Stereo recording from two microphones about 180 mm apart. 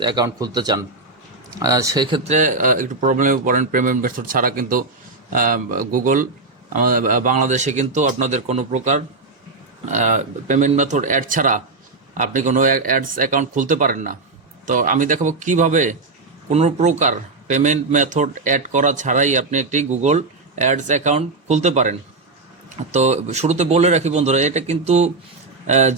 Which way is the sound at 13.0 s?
50° right (ahead or behind).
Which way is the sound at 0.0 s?
25° right (ahead or behind).